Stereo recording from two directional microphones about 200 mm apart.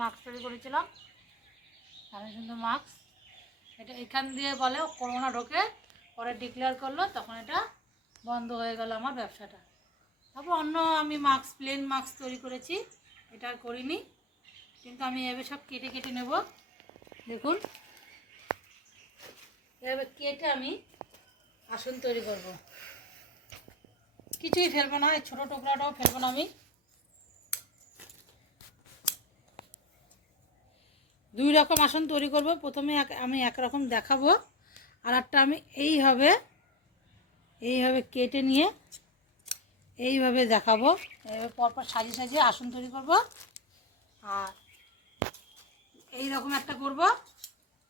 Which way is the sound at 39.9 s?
40° left (ahead or behind).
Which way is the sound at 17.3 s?
25° left (ahead or behind).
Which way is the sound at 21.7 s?
55° left (ahead or behind).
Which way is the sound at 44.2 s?
10° left (ahead or behind).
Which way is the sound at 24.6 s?
50° left (ahead or behind).